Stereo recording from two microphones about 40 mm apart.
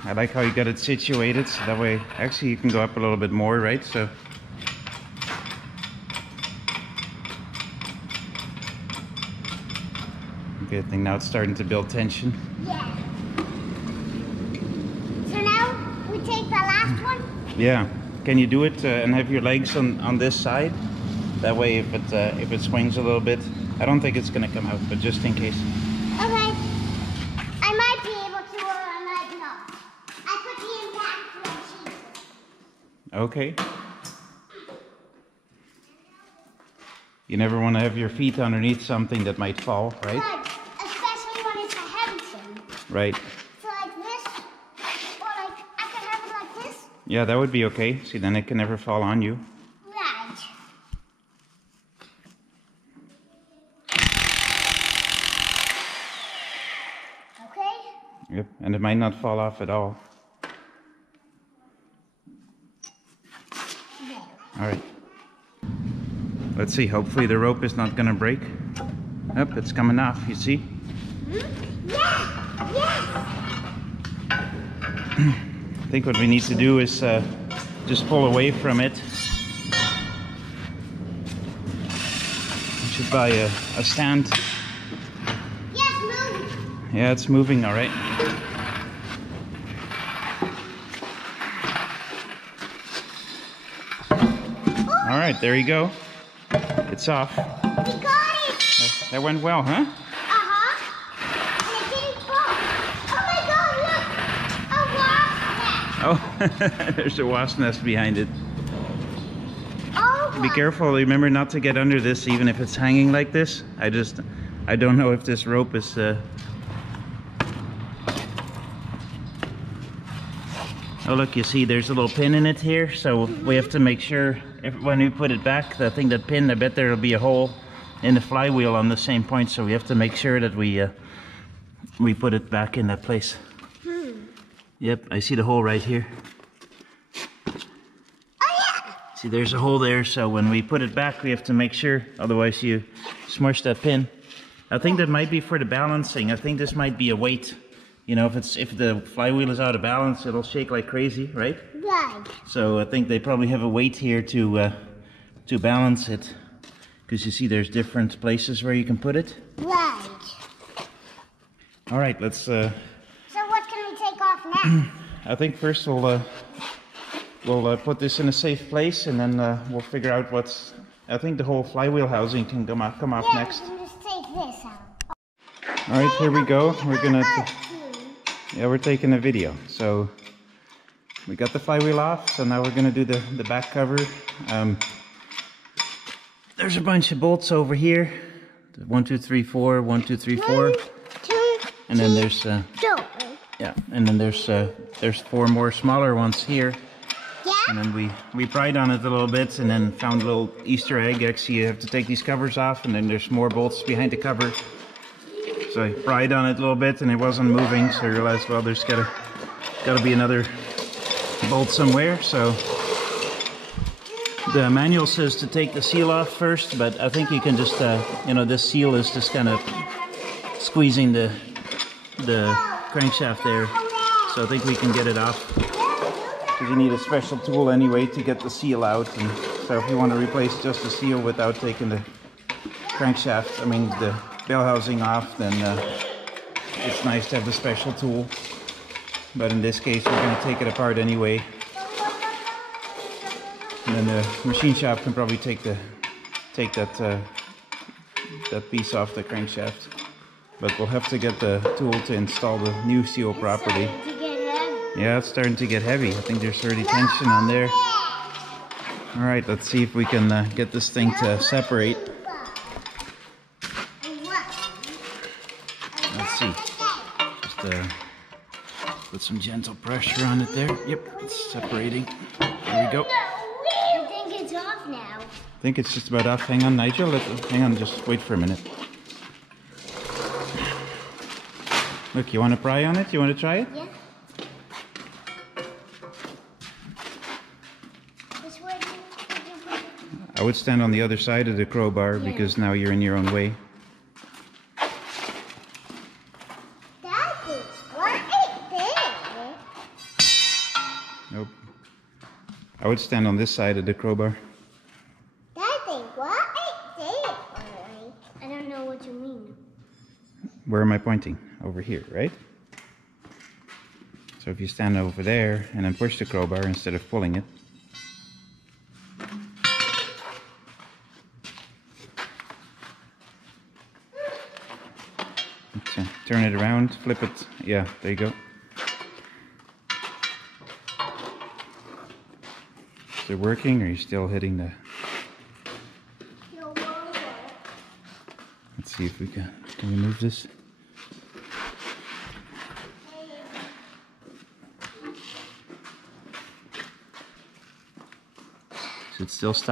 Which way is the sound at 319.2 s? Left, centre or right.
Centre.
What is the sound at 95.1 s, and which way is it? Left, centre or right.
A child's voice, centre.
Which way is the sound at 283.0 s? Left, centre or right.
Left.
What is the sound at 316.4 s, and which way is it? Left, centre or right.
Speech, centre.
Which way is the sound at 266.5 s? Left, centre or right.
Left.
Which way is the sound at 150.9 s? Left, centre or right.
Left.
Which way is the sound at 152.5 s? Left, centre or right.
Left.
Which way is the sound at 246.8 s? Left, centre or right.
Centre.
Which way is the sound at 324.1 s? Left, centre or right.
Left.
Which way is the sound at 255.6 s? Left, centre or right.
Centre.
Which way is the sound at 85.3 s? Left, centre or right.
Left.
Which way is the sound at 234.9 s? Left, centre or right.
Left.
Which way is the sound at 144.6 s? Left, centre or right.
Left.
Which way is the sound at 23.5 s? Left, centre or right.
Centre.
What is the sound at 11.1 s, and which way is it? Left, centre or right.
Speech, centre.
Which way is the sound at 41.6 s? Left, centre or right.
Centre.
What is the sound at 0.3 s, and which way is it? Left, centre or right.
Speech, centre.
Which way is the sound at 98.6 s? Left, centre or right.
Centre.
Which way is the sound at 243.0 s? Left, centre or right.
Left.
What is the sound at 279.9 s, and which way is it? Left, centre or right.
Sewing machine, centre.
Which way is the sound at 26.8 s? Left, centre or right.
Centre.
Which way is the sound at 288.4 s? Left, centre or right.
Centre.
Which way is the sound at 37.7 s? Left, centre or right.
Centre.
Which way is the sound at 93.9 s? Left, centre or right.
Centre.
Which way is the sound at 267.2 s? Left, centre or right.
Centre.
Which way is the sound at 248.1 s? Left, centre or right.
Left.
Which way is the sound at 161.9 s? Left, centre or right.
Left.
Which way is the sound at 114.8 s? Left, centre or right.
Right.